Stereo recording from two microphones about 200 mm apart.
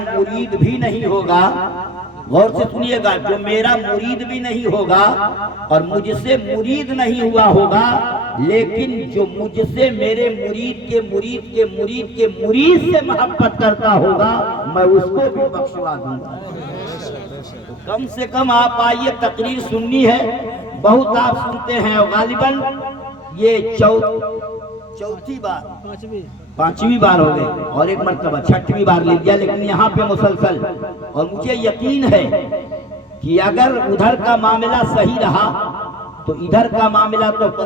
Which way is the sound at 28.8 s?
25° left (ahead or behind).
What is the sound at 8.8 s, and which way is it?
A man's voice, 25° left (ahead or behind).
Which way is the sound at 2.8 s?
Centre (ahead or behind).